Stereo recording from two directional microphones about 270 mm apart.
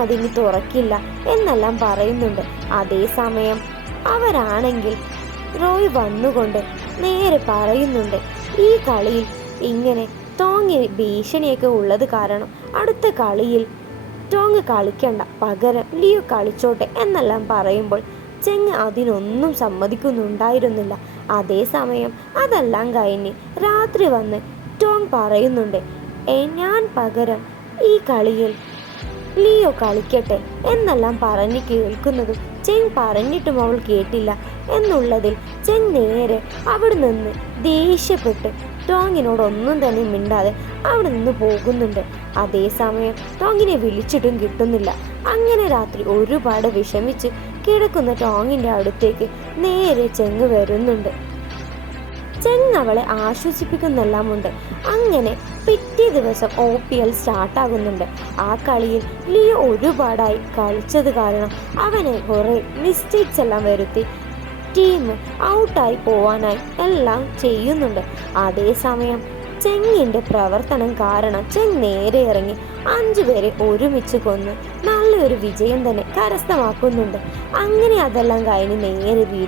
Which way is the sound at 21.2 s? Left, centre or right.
Right.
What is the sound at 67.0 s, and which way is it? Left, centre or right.
A woman's voice, right.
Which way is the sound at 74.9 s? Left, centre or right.
Right.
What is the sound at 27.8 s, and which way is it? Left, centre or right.
A woman's voice, right.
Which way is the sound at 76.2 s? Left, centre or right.
Right.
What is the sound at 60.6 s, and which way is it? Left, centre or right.
A woman's voice, right.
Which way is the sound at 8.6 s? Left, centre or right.
Right.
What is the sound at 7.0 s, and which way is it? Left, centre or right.
A woman's voice, right.